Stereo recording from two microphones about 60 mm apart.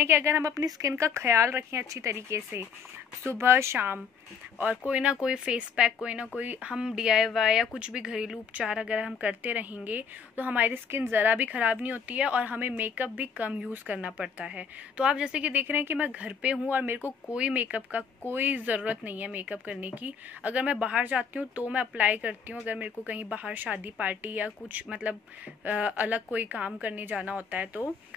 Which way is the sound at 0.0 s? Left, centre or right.
Right.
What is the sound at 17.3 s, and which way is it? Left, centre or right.
A woman's voice, right.